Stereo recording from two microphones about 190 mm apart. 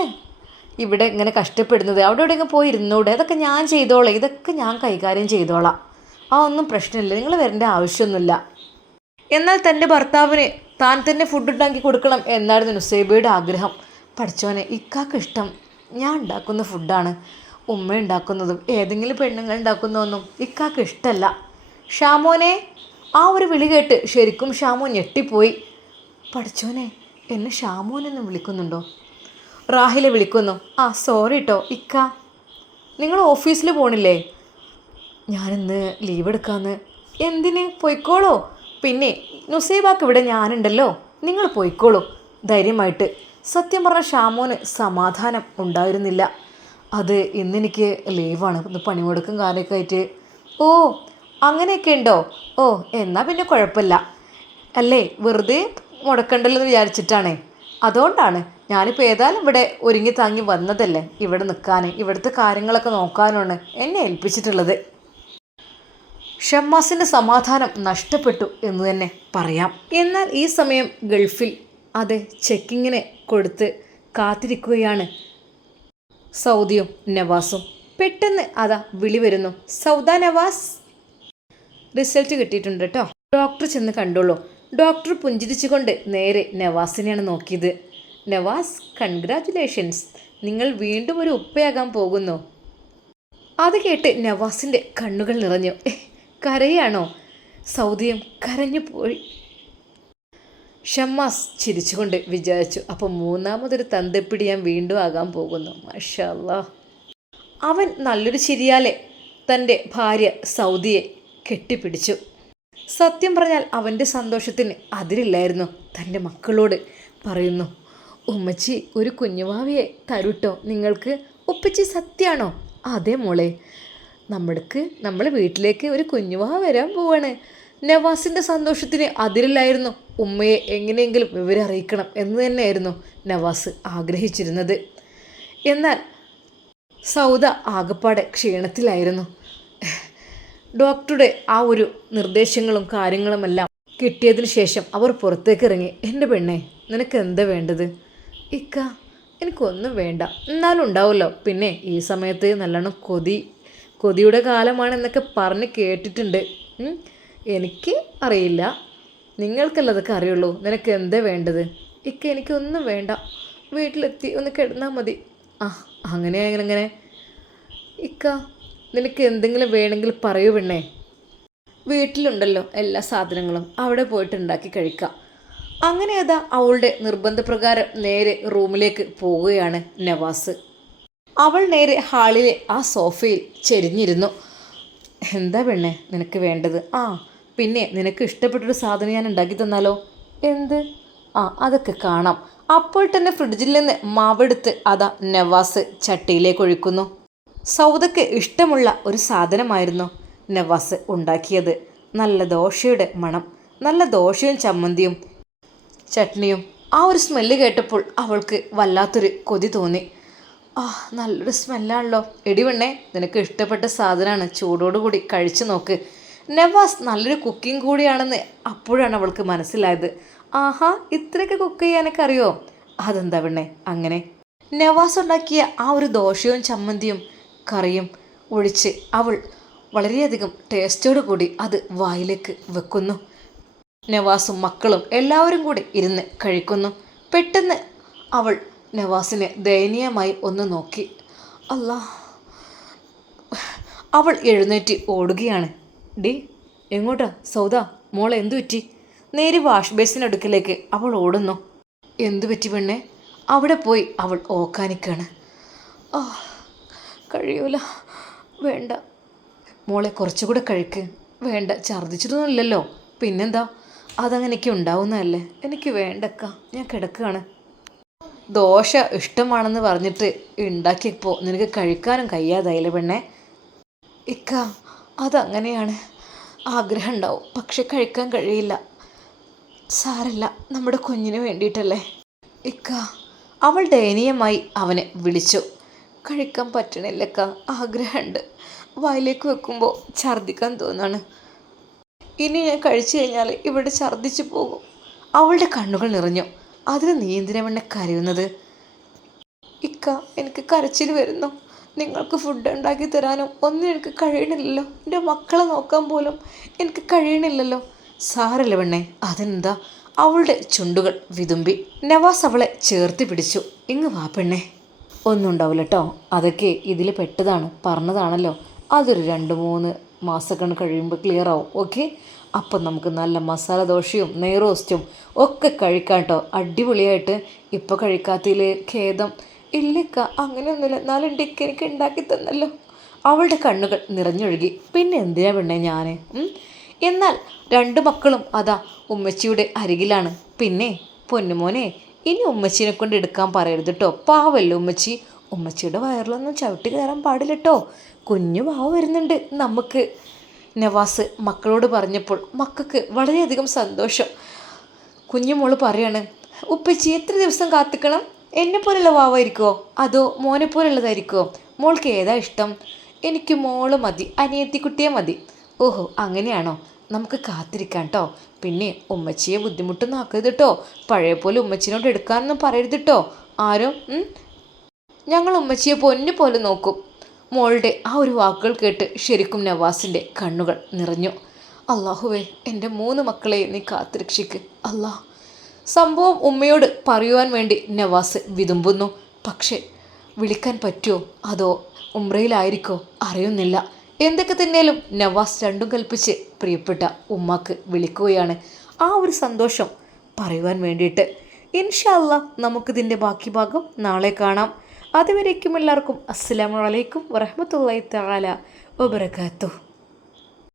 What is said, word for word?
ഇവിടെ ഇങ്ങനെ കഷ്ടപ്പെടുന്നത്? അവിടെ ഇവിടെ ഇങ്ങനെ പോയി ഇരുന്നൂടെ? അതൊക്കെ ഞാൻ ചെയ്തോളാം, ഇതൊക്കെ ഞാൻ കൈകാര്യം ചെയ്തോളാം, ആ ഒന്നും പ്രശ്നമില്ല, നിങ്ങൾ വരേണ്ട ആവശ്യമൊന്നുമില്ല. എന്നാൽ തൻ്റെ ഭർത്താവിന് താൻ തന്നെ ഫുഡ് ഉണ്ടാക്കി കൊടുക്കണം എന്നായിരുന്നു നുസൈബയുടെ ആഗ്രഹം. പഠിച്ചോനെ, ഇക്കാക്ക് ഇഷ്ടം ഞാൻ ഉണ്ടാക്കുന്ന ഫുഡാണ്, ഉമ്മ ഉണ്ടാക്കുന്നതും ഏതെങ്കിലും പെണ്ണുങ്ങൾ ഉണ്ടാക്കുന്നതൊന്നും ഇക്കാക്ക് ഇഷ്ടമല്ല. ഷാമോനെ, ആ ഒരു വിളി കേട്ട് ശരിക്കും ഷാമോ ഞെട്ടിപ്പോയി. പഠിച്ചോനെ, എന്നെ ഷാമോനെന്ന് വിളിക്കുന്നുണ്ടോ? റാഹിലെ വിളിക്കുന്നു. ആ സോറി കേട്ടോ ഇക്ക, നിങ്ങൾ ഓഫീസിൽ പോണില്ലേ? ഞാനിന്ന് ലീവ് എടുക്കാമെന്ന്. എന്തിന്? പോയിക്കോളൂ. പിന്നെ നുസൈബാക്ക് ഇവിടെ ഞാനുണ്ടല്ലോ, നിങ്ങൾ പോയിക്കോളൂ ധൈര്യമായിട്ട്. സത്യം പറഞ്ഞ ഷാമോന് സമാധാനം ഉണ്ടായിരുന്നില്ല. അത് ഇന്നെനിക്ക് ലീവാണ്, ഇന്ന് പണിമുടക്കും കാര്യമൊക്കെ ആയിട്ട്. ഓ അങ്ങനെയൊക്കെ ഉണ്ടോ? ഓ എന്നാൽ പിന്നെ കുഴപ്പമില്ല അല്ലേ, വെറുതെ മുടക്കണ്ടല്ലോ എന്ന് വിചാരിച്ചിട്ടാണേ, അതുകൊണ്ടാണ്. ഞാനിപ്പോൾ ഏതായാലും ഇവിടെ ഒരുങ്ങി താങ്ങി വന്നതല്ലേ, ഇവിടെ നിൽക്കാൻ, ഇവിടുത്തെ കാര്യങ്ങളൊക്കെ നോക്കാനാണ് എന്നെ ഏൽപ്പിച്ചിട്ടുള്ളത്. ഷമ്മാസിൻ്റെ സമാധാനം നഷ്ടപ്പെട്ടു എന്ന് തന്നെ പറയാം. എന്നാൽ ഈ സമയം ഗൾഫിൽ അതെ ചെക്കിങ്ങിനെ കൊടുത്ത് കാത്തിരിക്കുകയാണ് സൗദിയും നവാസും. പെട്ടെന്ന് അതാ വിളി വരുന്നു. സൗദ, നവാസ്, റിസൾട്ട് കിട്ടിയിട്ടുണ്ട് കേട്ടോ, ഡോക്ടർ ചെന്ന് കണ്ടോളൂ. ഡോക്ടർ പുഞ്ചിരിച്ചുകൊണ്ട് നേരെ നവാസിനെയാണ് നോക്കിയത്. നവാസ്, കൺഗ്രാറ്റുലേഷൻസ്, നിങ്ങൾ വീണ്ടും ഒരു ഉപ്പയാകാൻ പോകുന്നു. അത് കേട്ട് നവാസിൻ്റെ കണ്ണുകൾ നിറഞ്ഞു. കരയാണോ? സൗദിയും കരഞ്ഞു പോയി. ഷമ്മാസ് ചിരിച്ചുകൊണ്ട് വിചാരിച്ചു, അപ്പോൾ മൂന്നാമതൊരു തന്തപ്പിടി ഞാൻ വീണ്ടും ആകാൻ പോകുന്നു. മാഷാ അല്ലാഹ്. അവൻ നല്ലൊരു ചിരിയാലെ തൻ്റെ ഭാര്യ സൗദിയെ കെട്ടിപ്പിടിച്ചു. സത്യം പറഞ്ഞാൽ അവൻ്റെ സന്തോഷത്തിന് അതിരില്ലായിരുന്നു. തൻ്റെ മക്കളോട് പറയുന്നു, ഉമ്മച്ചി ഒരു കുഞ്ഞുവാവിയെ തരുട്ടോ നിങ്ങൾക്ക്. ഉപ്പച്ചി സത്യമാണോ? അതെ മോളെ, നമ്മൾക്ക് നമ്മളെ വീട്ടിലേക്ക് ഒരു കുഞ്ഞുവാവ വരാൻ പോവാണ്. നവാസിൻ്റെ സന്തോഷത്തിന് അതിരില്ലായിരുന്നു. ഉമ്മയെ എങ്ങനെയെങ്കിലും വിവരം അറിയിക്കണം എന്ന് തന്നെയായിരുന്നു നവാസ് ആഗ്രഹിച്ചിരുന്നത്. എന്നാൽ സൗദ ആകപ്പാടെ ക്ഷീണത്തിലായിരുന്നു. ഡോക്ടറുടെ ആ ഒരു നിർദ്ദേശങ്ങളും കാര്യങ്ങളുമെല്ലാം കിട്ടിയതിന് ശേഷം അവർ പുറത്തേക്ക് ഇറങ്ങി. എൻ്റെ പെണ്ണെ, നിനക്ക് എന്താ വേണ്ടത്? ഇക്ക, എനിക്കൊന്നും വേണ്ട, എന്നാലും ഉണ്ടാവുമല്ലോ. പിന്നെ ഈ സമയത്ത് നല്ലോണം കൊതി കൊതിയുടെ കാലമാണെന്നൊക്കെ പറഞ്ഞ് കേട്ടിട്ടുണ്ട്. എനിക്ക് അറിയില്ല, നിങ്ങൾക്കല്ലതൊക്കെ അറിയുള്ളൂ. നിനക്ക് എന്താ വേണ്ടത്? ഇക്ക, എനിക്കൊന്നും വേണ്ട, വീട്ടിലെത്തി ഒന്ന് കിടന്നാൽ മതി. ആ അങ്ങനെ അങ്ങനെ അങ്ങനെ ഇക്ക, നിനക്ക് എന്തെങ്കിലും വേണമെങ്കിൽ പറയൂ പെണ്ണേ, വീട്ടിലുണ്ടല്ലോ എല്ലാ സാധനങ്ങളും, അവിടെ പോയിട്ട് ഉണ്ടാക്കി കഴിക്കാം. അങ്ങനെ അതാ അവളുടെ നിർബന്ധപ്രകാരം നേരെ റൂമിലേക്ക് പോവുകയാണ് നവാസ്. അവൾ നേരെ ഹാളിലെ ആ സോഫയിൽ ചെരിഞ്ഞിരുന്നു. എന്താ പെണ്ണേ നിനക്ക് വേണ്ടത്? ആ പിന്നെ നിനക്ക് ഇഷ്ടപ്പെട്ടൊരു സാധനം ഞാൻ ഉണ്ടാക്കി തന്നാലോ? എന്ത്? ആ അതൊക്കെ കാണാം. അപ്പോൾ തന്നെ ഫ്രിഡ്ജിൽ നിന്ന് മാവെടുത്ത് അതാ നവാസ് ചട്ടിയിലേക്ക് ഒഴിക്കുന്നു. സൗദക്ക് ഇഷ്ടമുള്ള ഒരു സാധനമായിരുന്നു നവാസ് ഉണ്ടാക്കിയത്. നല്ല ദോശയുടെ മണം, നല്ല ദോശയും ചമ്മന്തിയും ചട്നിയും. ആ ഒരു സ്മെല്ല് കേട്ടപ്പോൾ അവൾക്ക് വല്ലാത്തൊരു കൊതി തോന്നി. ആ നല്ലൊരു സ്മെല്ലാണല്ലോ. എടിവണ്ണേ, നിനക്ക് ഇഷ്ടപ്പെട്ട സാധനമാണ്, ചൂടോടുകൂടി കഴിച്ചു നോക്ക്. നവാസ് നല്ലൊരു കുക്കിംഗ് കൂടിയാണെന്ന് അപ്പോഴാണ് അവൾക്ക് മനസ്സിലായത്. ആഹാ, ഇത്രയൊക്കെ കുക്ക് ചെയ്യാനൊക്കെ അറിയോ? അതെന്താ പെണ്ണേ അങ്ങനെ? നവാസ് ഉണ്ടാക്കിയ ആ ഒരു ദോശയും ചമ്മന്തിയും കറിയും ഒഴിച്ച് അവൾ വളരെയധികം ടേസ്റ്റോടു കൂടി അത് വായിലേക്ക് വെക്കുന്നു. നവാസും മക്കളും എല്ലാവരും കൂടി ഇരുന്ന് കഴിക്കുന്നു. പെട്ടെന്ന് അവൾ നവാസിനെ ദയനീയമായി ഒന്ന് നോക്കി. അല്ലാ, അവൾ എഴുന്നേറ്റ് ഓടുകയാണ്. ഡി എങ്ങോട്ടാ സൗദ മോളെ, എന്തു പറ്റി? നേരെ വാഷ് ബേസിനടുക്കിലേക്ക് അവൾ ഓടുന്നു. എന്തു പറ്റി പെണ്ണെ? അവിടെ പോയി അവൾ ഓക്കാനിക്കാണ്. ആ കഴിയൂല, വേണ്ട മോളെ, കുറച്ചുകൂടെ കഴിക്ക്. വേണ്ട, ഛർദ്ദിച്ചിട്ടൊന്നുമില്ലല്ലോ. പിന്നെന്താ, അതങ്ങനെയൊക്കെ ഉണ്ടാവുന്നതല്ലേ. എനിക്ക് വേണ്ടക്ക, ഞാൻ കിടക്കുകയാണ്. ദോശ ഇഷ്ടമാണെന്ന് പറഞ്ഞിട്ട് ഉണ്ടാക്കിയപ്പോൾ നിനക്ക് കഴിക്കാനും കഴിയാതായില്ലേ പെണ്ണെ? ഇക്ക അതങ്ങനെയാണ്, ആഗ്രഹം ഉണ്ടാവും, പക്ഷെ കഴിക്കാൻ കഴിയില്ല. സാരല്ല, നമ്മുടെ കുഞ്ഞിന് വേണ്ടിയിട്ടല്ലേ ഇക്ക. അവൾ ദയനീയമായി അവനെ വിളിച്ചു. കഴിക്കാൻ പറ്റണില്ലക്ക, ആഗ്രഹമുണ്ട്. വായിലേക്ക് വെക്കുമ്പോൾ ഛർദ്ദിക്കാൻ തോന്നാണ്. ഇനി ഞാൻ കഴിച്ചു കഴിഞ്ഞാൽ ഇവിടെ ഛർദ്ദിച്ചു പോകും. അവളുടെ കണ്ണുകൾ നിറഞ്ഞു. അതിന് നീ എന്തിനാ പെണ്ണെ കരയുന്നത്? ഇക്ക എനിക്ക് കരച്ചിൽ വരുന്നു. നിങ്ങൾക്ക് ഫുഡ് ഉണ്ടാക്കി തരാനും ഒന്നും എനിക്ക് കഴിയണില്ലല്ലോ. എൻ്റെ മക്കളെ നോക്കാൻ പോലും എനിക്ക് കഴിയണില്ലല്ലോ. സാരല്ല പെണ്ണെ, അതെന്താ? അവളുടെ ചുണ്ടുകൾ വിതുമ്പി. നവാസ് അവളെ ചേർത്ത് പിടിച്ചു. ഇങ്ങ് വാ പെണ്ണെ. ഒന്നും ഉണ്ടാവില്ല കേട്ടോ, അതൊക്കെ ഇതിൽ പെട്ടതാണ്, പറഞ്ഞതാണല്ലോ. അതൊരു രണ്ട് മൂന്ന് മാസക്കണ് കഴിയുമ്പോൾ ക്ലിയർ ആവും. ഓക്കെ, അപ്പം നമുക്ക് നല്ല മസാല ദോശയും നെയ് റോസ്റ്റും ഒക്കെ കഴിക്കാം കേട്ടോ, അടിപൊളിയായിട്ട്. ഇപ്പോൾ കഴിക്കാത്തതിൽ ഖേദം ഇല്ലക്ക. അങ്ങനെയൊന്നുമില്ല, എന്നാലും എൻ്റെ ഇക്ക എനിക്ക് ഉണ്ടാക്കി തന്നല്ലോ. അവളുടെ കണ്ണുകൾ നിറഞ്ഞൊഴുകി. പിന്നെ എന്തിനാ പെണ്ണേ ഞാൻ? എന്നാൽ രണ്ടു മക്കളും അതാ ഉമ്മച്ചിയുടെ അരികിലാണ്. പിന്നെ പൊന്നുമോനെ, ഇനി ഉമ്മച്ചീനെ കൊണ്ട് എടുക്കാൻ പറയരുത് കേട്ടോ, പാവല്ലോ ഉമ്മച്ചി. ഉമ്മച്ചിയുടെ വയറിലൊന്നും ചവിട്ടി കയറാൻ പാടില്ല കേട്ടോ, കുഞ്ഞു പാവ വരുന്നുണ്ട് നമുക്ക്. നവാസ് മക്കളോട് പറഞ്ഞപ്പോൾ മക്കൾക്ക് വളരെയധികം സന്തോഷം. കുഞ്ഞുമോള് പറയാണ്, ഉപ്പച്ചി എത്ര ദിവസം കാത്തിക്കണം? എന്നെ പോലുള്ള വാവായിരിക്കുമോ അതോ മോനെ പോലുള്ളതായിരിക്കുമോ? മോൾക്ക് ഏതാ ഇഷ്ടം? എനിക്ക് മോള് മതി, അനിയത്തിക്കുട്ടിയെ മതി. ഓഹോ അങ്ങനെയാണോ? നമുക്ക് കാത്തിരിക്കാം കേട്ടോ. പിന്നെ ഉമ്മച്ചിയെ ബുദ്ധിമുട്ടൊന്നും ആക്കരുത് കേട്ടോ, പഴയ പോലെ ഉമ്മച്ചിനോട് എടുക്കാനൊന്നും പറയരുത് കേട്ടോ ആരും. ഞങ്ങൾ ഉമ്മച്ചിയെ പൊന്നു പോലെ നോക്കും. മോളുടെ ആ ഒരു വാക്കുകൾ കേട്ട് ശരിക്കും നവാസിൻ്റെ കണ്ണുകൾ നിറഞ്ഞു. അള്ളാഹുവേ, എൻ്റെ മൂന്ന് മക്കളെ നീ കാത്തുരക്ഷിക്ക് അല്ലാ. സംഭവം ഉമ്മയോട് പറയുവാൻ വേണ്ടി നവാസ് വിതുമ്പുന്നു. പക്ഷേ വിളിക്കാൻ പറ്റുമോ അതോ ഉംറയിലായിരിക്കോ അറിയുന്നില്ല. എന്തൊക്കെ തന്നെയാലും നവാസ് രണ്ടും കൽപ്പിച്ച് പ്രിയപ്പെട്ട ഉമ്മാക്ക് വിളിക്കുകയാണ്. ആ ഒരു സന്തോഷം പറയുവാൻ വേണ്ടിയിട്ട്. ഇൻഷാ അല്ലാ നമുക്കിതിൻ്റെ ബാക്കി ഭാഗം നാളെ കാണാം. അതുവരേക്കും എല്ലാവർക്കും അസ്സലാമു അലൈക്കും വറഹ്മത്തുള്ളാഹി തആല വബറകാതുഹു.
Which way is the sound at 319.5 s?
15° left (ahead or behind).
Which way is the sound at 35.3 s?
25° left (ahead or behind).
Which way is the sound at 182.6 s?
20° right (ahead or behind).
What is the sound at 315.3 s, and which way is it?
A woman's voice, 15° left (ahead or behind).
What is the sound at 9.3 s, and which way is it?
A woman's voice, 5° left (ahead or behind).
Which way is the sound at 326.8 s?
15° left (ahead or behind).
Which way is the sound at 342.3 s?
10° left (ahead or behind).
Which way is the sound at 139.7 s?
10° right (ahead or behind).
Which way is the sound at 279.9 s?
5° right (ahead or behind).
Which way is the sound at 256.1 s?
Centre (ahead or behind).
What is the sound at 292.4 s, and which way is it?
Speech, centre (ahead or behind).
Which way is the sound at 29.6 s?
20° left (ahead or behind).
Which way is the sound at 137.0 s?
10° right (ahead or behind).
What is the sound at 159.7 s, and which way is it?
A woman's voice, 10° right (ahead or behind).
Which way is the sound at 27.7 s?
Centre (ahead or behind).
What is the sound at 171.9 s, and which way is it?
A woman's voice, 15° right (ahead or behind).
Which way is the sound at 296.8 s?
Centre (ahead or behind).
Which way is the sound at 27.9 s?
15° left (ahead or behind).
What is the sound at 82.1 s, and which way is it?
A woman's voice, 10° right (ahead or behind).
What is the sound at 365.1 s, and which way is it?
Speech, 5° left (ahead or behind).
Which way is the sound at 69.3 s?
Centre (ahead or behind).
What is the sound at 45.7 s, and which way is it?
A woman's voice, 20° left (ahead or behind).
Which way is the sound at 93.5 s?
10° right (ahead or behind).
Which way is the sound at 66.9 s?
20° left (ahead or behind).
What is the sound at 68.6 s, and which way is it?
A woman's voice, 15° left (ahead or behind).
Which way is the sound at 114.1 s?
10° right (ahead or behind).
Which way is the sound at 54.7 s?
20° left (ahead or behind).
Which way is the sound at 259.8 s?
Centre (ahead or behind).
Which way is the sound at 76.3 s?
15° right (ahead or behind).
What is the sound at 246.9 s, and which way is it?
A woman's voice, 5° left (ahead or behind).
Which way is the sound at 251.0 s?
10° right (ahead or behind).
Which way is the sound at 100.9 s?
5° right (ahead or behind).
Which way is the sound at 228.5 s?
5° right (ahead or behind).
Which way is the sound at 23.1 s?
20° left (ahead or behind).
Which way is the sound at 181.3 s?
15° right (ahead or behind).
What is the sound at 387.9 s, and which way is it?
A woman's voice, 5° left (ahead or behind).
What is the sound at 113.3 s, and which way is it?
A woman's voice, 10° right (ahead or behind).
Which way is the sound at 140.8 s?
5° right (ahead or behind).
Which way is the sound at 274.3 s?
5° right (ahead or behind).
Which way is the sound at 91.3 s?
5° right (ahead or behind).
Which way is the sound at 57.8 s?
20° left (ahead or behind).